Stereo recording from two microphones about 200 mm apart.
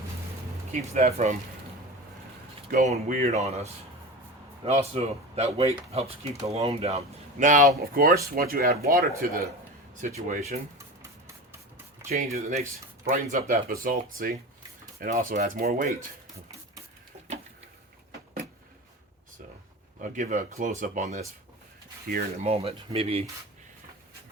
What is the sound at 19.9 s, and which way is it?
Speech, 40° right (ahead or behind).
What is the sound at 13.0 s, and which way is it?
Speech, 45° right (ahead or behind).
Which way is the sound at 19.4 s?
40° right (ahead or behind).